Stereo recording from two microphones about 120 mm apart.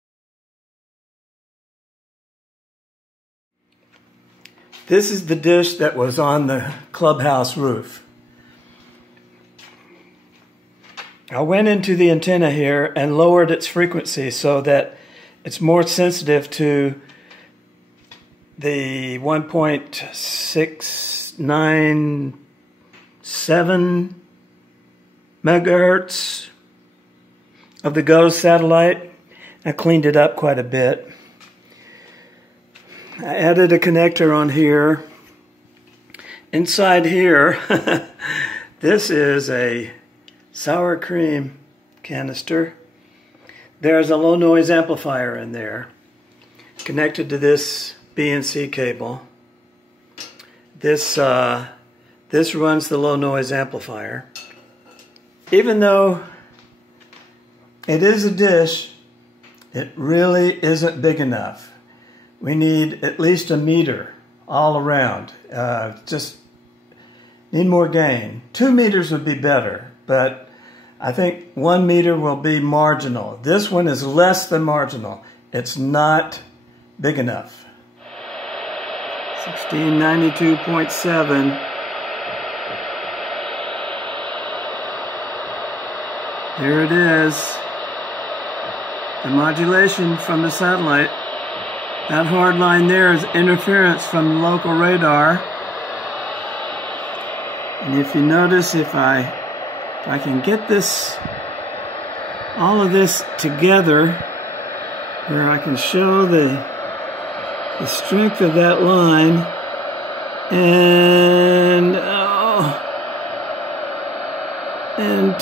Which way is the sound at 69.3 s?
35° left (ahead or behind).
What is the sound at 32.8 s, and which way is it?
Speech, 30° right (ahead or behind).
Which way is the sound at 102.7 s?
40° right (ahead or behind).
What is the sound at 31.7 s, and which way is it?
Sniff, 30° right (ahead or behind).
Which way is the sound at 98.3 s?
25° right (ahead or behind).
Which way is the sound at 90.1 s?
15° left (ahead or behind).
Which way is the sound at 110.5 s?
75° right (ahead or behind).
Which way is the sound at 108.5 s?
60° right (ahead or behind).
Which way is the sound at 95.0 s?
10° right (ahead or behind).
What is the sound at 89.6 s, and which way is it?
Speech, 10° right (ahead or behind).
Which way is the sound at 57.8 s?
30° left (ahead or behind).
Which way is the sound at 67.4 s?
35° left (ahead or behind).